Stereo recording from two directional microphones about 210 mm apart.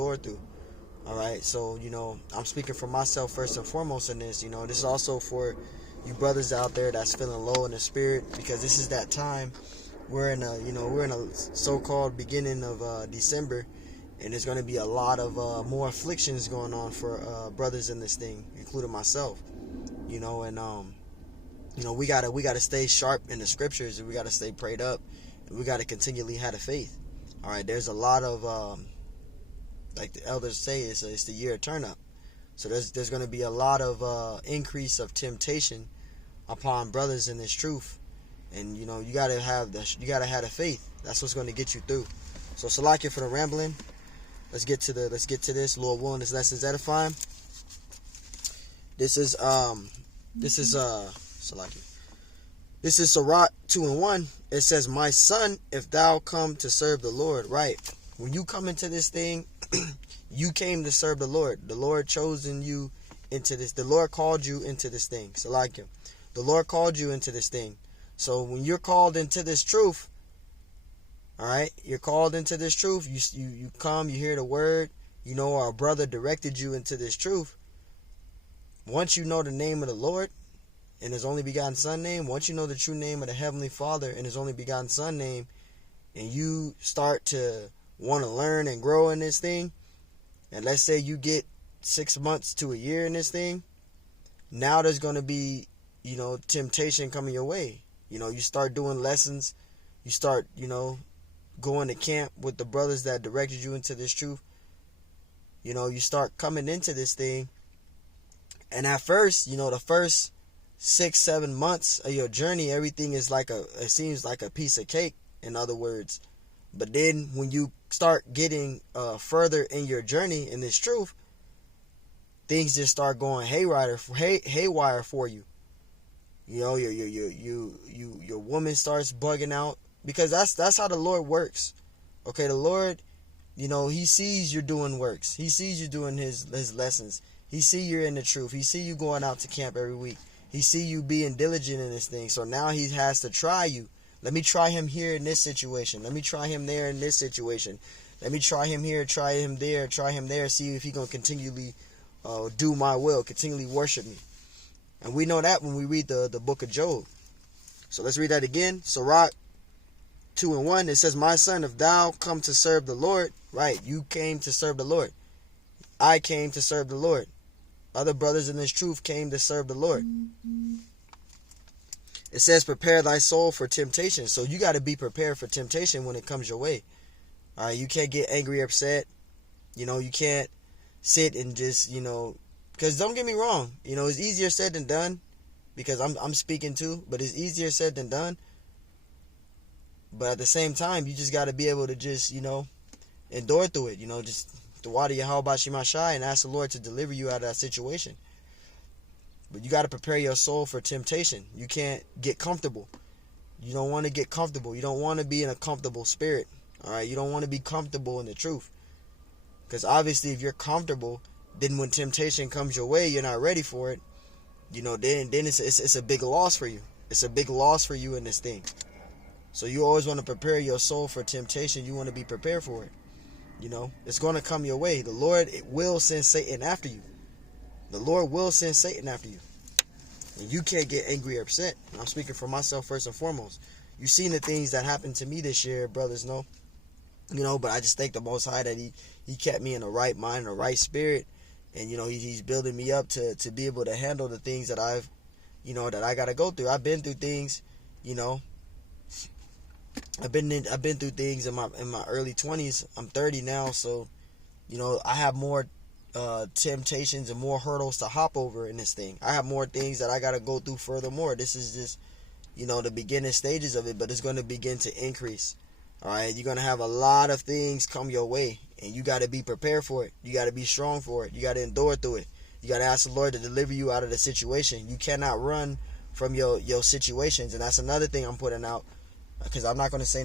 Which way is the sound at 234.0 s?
20° left (ahead or behind).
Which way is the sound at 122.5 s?
25° left (ahead or behind).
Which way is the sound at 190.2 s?
25° left (ahead or behind).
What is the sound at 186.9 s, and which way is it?
Speech, 25° left (ahead or behind).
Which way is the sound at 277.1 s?
25° left (ahead or behind).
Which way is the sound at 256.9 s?
25° left (ahead or behind).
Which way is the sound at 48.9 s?
20° left (ahead or behind).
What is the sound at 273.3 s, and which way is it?
Speech, 25° left (ahead or behind).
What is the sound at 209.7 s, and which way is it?
Speech, 25° left (ahead or behind).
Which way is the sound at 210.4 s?
20° left (ahead or behind).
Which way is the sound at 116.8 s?
25° left (ahead or behind).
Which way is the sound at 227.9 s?
20° left (ahead or behind).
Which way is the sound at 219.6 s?
25° left (ahead or behind).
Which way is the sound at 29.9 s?
25° left (ahead or behind).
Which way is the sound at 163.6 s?
20° left (ahead or behind).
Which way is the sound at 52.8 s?
20° left (ahead or behind).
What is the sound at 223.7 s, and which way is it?
Speech, 25° left (ahead or behind).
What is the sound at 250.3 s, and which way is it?
A man's voice, 25° left (ahead or behind).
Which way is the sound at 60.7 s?
25° left (ahead or behind).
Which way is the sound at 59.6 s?
25° left (ahead or behind).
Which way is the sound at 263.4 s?
25° left (ahead or behind).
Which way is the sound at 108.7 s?
25° left (ahead or behind).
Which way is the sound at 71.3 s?
20° left (ahead or behind).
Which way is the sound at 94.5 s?
25° left (ahead or behind).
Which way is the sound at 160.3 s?
20° left (ahead or behind).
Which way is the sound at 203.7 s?
25° left (ahead or behind).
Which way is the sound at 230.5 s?
20° left (ahead or behind).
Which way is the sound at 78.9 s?
20° left (ahead or behind).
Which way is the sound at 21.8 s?
20° left (ahead or behind).